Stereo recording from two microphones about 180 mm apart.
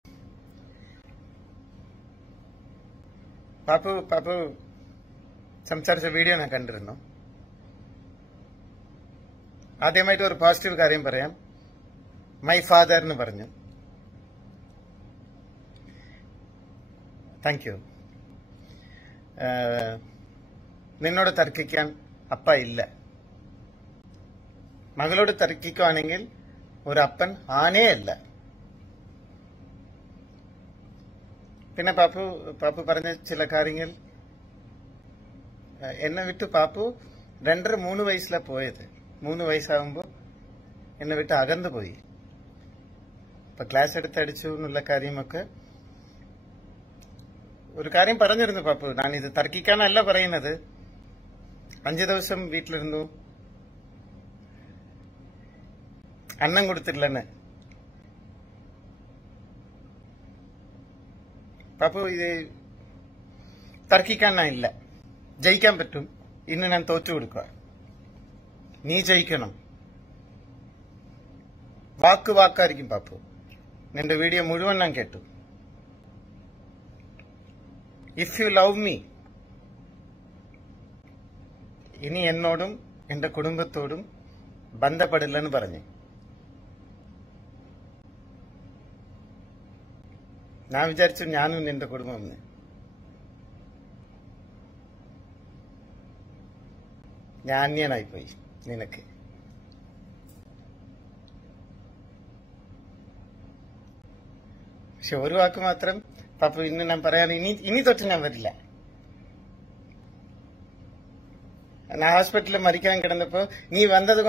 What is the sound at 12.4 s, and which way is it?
A man's voice, 15° left (ahead or behind).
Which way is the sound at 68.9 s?
15° left (ahead or behind).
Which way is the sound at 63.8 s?
10° left (ahead or behind).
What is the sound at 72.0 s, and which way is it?
Speech, 15° left (ahead or behind).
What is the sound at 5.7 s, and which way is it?
A man's voice, 15° left (ahead or behind).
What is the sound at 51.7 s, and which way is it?
A man's voice, 15° left (ahead or behind).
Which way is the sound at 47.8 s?
15° left (ahead or behind).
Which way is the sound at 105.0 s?
15° left (ahead or behind).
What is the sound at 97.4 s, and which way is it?
A man's voice, 15° left (ahead or behind).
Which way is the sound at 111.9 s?
15° left (ahead or behind).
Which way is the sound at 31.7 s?
15° left (ahead or behind).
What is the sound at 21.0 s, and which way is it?
A man's voice, 15° left (ahead or behind).